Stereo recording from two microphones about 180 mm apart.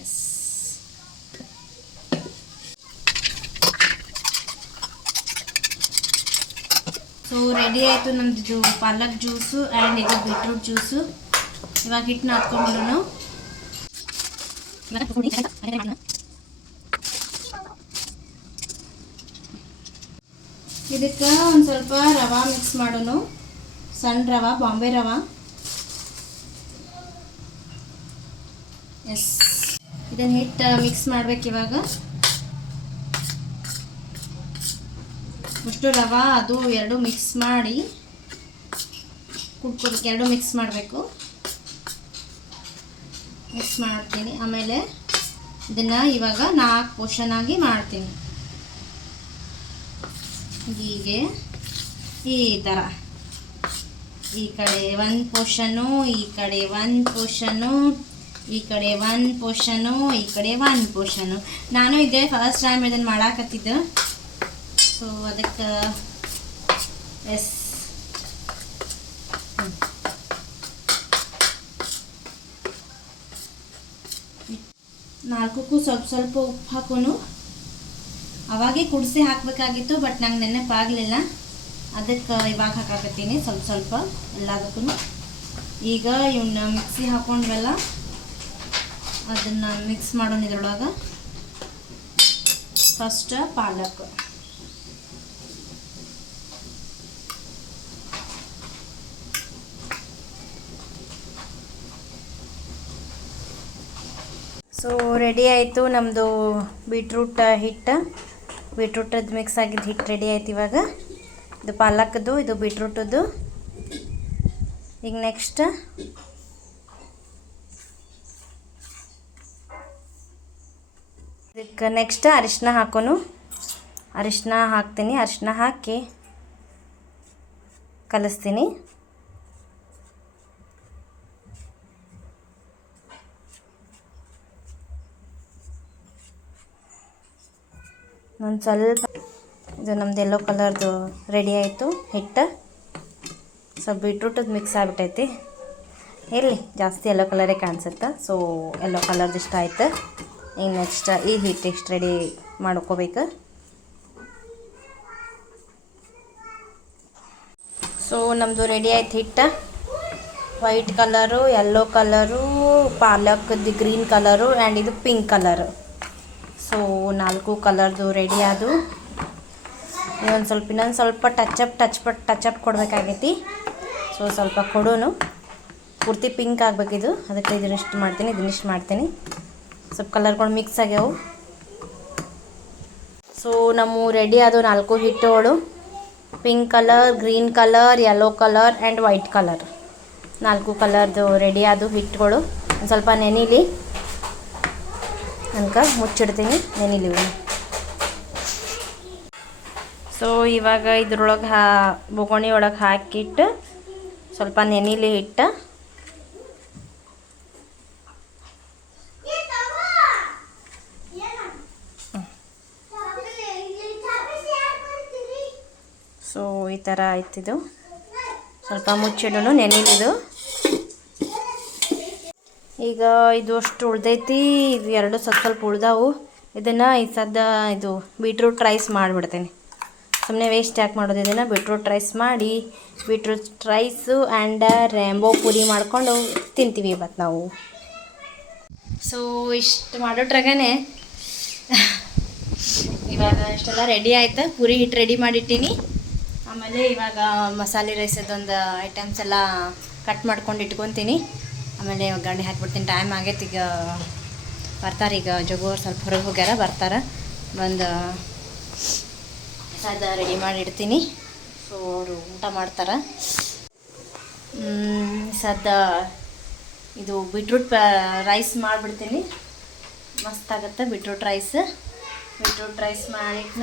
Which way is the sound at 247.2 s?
10° right (ahead or behind).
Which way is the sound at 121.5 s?
15° left (ahead or behind).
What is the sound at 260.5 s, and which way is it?
Speech, centre (ahead or behind).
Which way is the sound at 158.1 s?
15° left (ahead or behind).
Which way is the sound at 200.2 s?
10° left (ahead or behind).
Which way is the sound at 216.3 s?
15° left (ahead or behind).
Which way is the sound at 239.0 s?
Centre (ahead or behind).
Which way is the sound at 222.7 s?
10° left (ahead or behind).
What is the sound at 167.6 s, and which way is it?
A child's voice, 15° left (ahead or behind).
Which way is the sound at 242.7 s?
Centre (ahead or behind).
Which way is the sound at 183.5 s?
20° left (ahead or behind).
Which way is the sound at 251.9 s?
5° right (ahead or behind).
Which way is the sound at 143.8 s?
15° left (ahead or behind).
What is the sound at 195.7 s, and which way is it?
Speech, 20° left (ahead or behind).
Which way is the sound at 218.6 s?
10° left (ahead or behind).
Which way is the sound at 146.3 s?
15° left (ahead or behind).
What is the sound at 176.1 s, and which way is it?
A child's voice, 20° left (ahead or behind).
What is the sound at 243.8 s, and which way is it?
A woman's voice, centre (ahead or behind).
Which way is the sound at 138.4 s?
10° left (ahead or behind).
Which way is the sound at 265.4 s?
5° right (ahead or behind).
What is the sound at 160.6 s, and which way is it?
A child's voice, 20° left (ahead or behind).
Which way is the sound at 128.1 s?
10° left (ahead or behind).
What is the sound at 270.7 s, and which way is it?
Speech, centre (ahead or behind).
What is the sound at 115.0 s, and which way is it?
Speech, 10° left (ahead or behind).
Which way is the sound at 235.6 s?
5° right (ahead or behind).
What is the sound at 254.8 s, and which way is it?
Speech, centre (ahead or behind).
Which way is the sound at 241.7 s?
Centre (ahead or behind).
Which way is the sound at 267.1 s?
5° right (ahead or behind).